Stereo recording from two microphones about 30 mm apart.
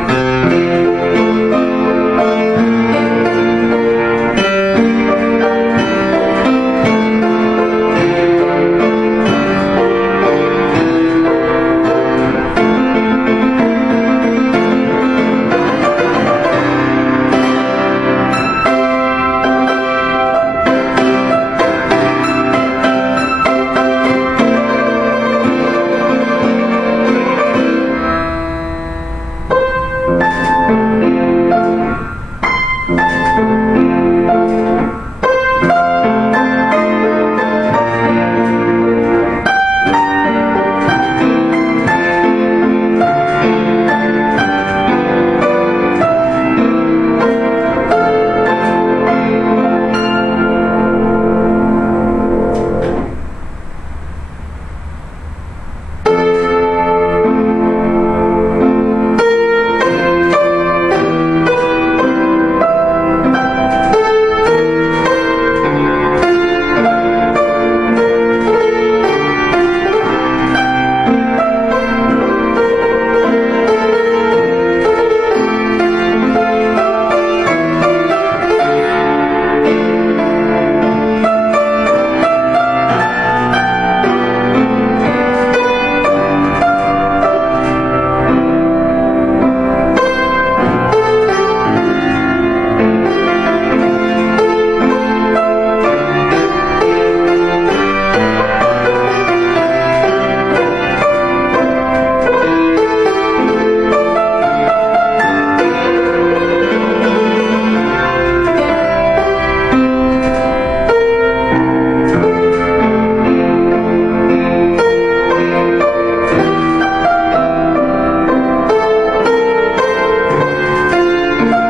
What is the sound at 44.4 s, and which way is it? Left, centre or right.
Music, right.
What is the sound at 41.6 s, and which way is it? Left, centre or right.
Music, centre.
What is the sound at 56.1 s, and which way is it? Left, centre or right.
Music, right.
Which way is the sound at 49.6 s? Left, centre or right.
Centre.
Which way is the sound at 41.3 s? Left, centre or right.
Right.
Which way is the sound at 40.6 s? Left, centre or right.
Centre.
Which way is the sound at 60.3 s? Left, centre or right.
Right.